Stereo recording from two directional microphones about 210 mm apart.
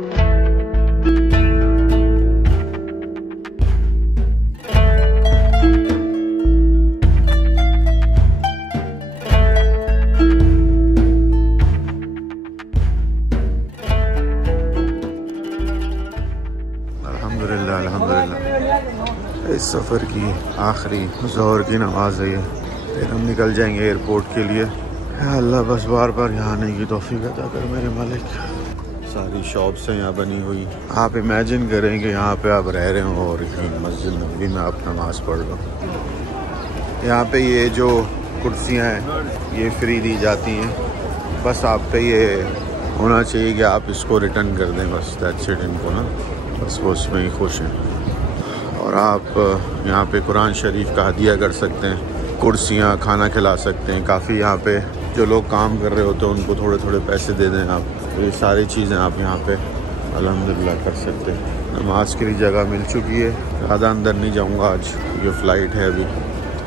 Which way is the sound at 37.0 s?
15° right (ahead or behind).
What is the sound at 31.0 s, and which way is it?
Speech, 10° right (ahead or behind).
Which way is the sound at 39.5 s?
50° right (ahead or behind).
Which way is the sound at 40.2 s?
5° right (ahead or behind).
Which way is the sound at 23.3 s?
10° right (ahead or behind).